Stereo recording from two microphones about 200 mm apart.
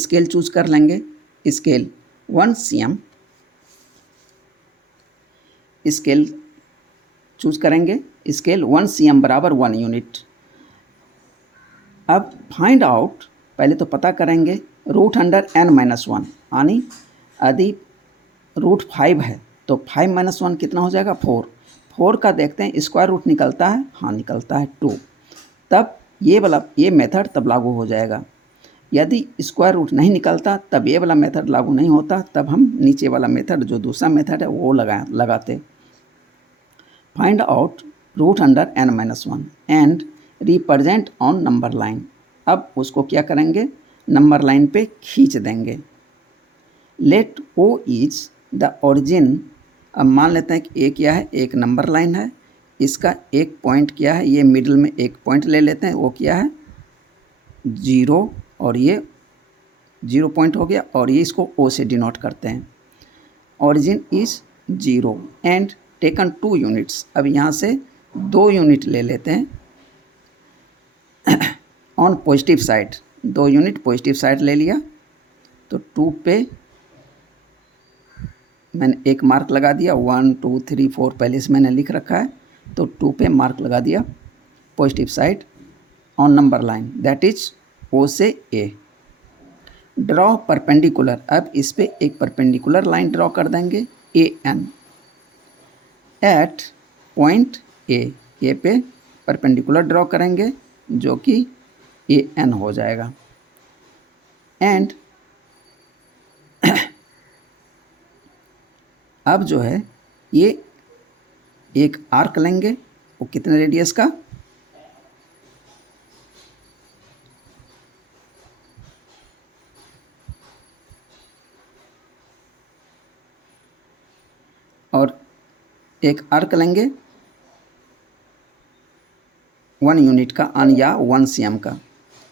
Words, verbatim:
Scale choose कर लेंगे, scale one C M scale choose करेंगे, स्केल वन सी एम बराबर वन यूनिट। अब फाइंड आउट, पहले तो पता करेंगे root under N minus one, यानी यदि रूट फाइव है तो फाइव माइनस वन कितना हो जाएगा, फोर। फोर का देखते हैं स्क्वायर रूट निकलता है, हाँ निकलता है टू। तब ये वाला ये मेथड तब लागू हो जाएगा। यदि स्क्वायर रूट नहीं निकलता तब ये वाला मेथड लागू नहीं होता, तब हम नीचे वाला मेथड जो दूसरा मेथड है वो लगा लगाते। Find out route under N minus one and represent on number line. अब उसको क्या करेंगे, नंबर लाइन पे खींच देंगे। Late O is the origin. अब मान लेते हैं कि ए क्या है, एक नंबर लाइन है, इसका एक पॉइंट क्या है, ये मिडिल में एक पॉइंट ले लेते हैं, वो क्या है जीरो, और ये जीरो पॉइंट हो गया, और ये इसको ओ से डिनोट करते हैं। Origin is zero and taken two units. अब यहाँ से दो यूनिट ले लेते हैं ऑन पॉजिटिव साइड, दो यूनिट पॉजिटिव साइड ले लिया, तो टू पे मैंने एक मार्क लगा दिया, वन टू थ्री फोर पहले से मैंने लिख रखा है, तो टू पे मार्क लगा दिया positive side on number line, that is ओ से ए। Draw perpendicular. अब इस पे एक परपेंडिकुलर लाइन ड्रॉ कर देंगे, A N eight point A. ए पे परपेंडिकुलर ड्रॉ करेंगे जो कि ए एन हो जाएगा। एंड अब जो है ये एक आर्क लेंगे, वो कितने रेडियस का, और एक आर्क लेंगे वन यूनिट का अन या वन सी एम का।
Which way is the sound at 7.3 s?
35° right (ahead or behind).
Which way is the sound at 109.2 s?
45° right (ahead or behind).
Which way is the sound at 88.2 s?
45° right (ahead or behind).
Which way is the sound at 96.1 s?
40° right (ahead or behind).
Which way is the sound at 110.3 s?
45° right (ahead or behind).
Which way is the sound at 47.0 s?
35° right (ahead or behind).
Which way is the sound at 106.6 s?
40° right (ahead or behind).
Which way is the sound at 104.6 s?
40° right (ahead or behind).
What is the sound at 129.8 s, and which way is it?
Speech, 40° right (ahead or behind).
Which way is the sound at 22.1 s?
35° right (ahead or behind).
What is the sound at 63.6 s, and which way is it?
Speech, 40° right (ahead or behind).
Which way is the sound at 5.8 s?
40° right (ahead or behind).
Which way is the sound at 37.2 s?
35° right (ahead or behind).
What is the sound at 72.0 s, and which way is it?
Speech, 40° right (ahead or behind).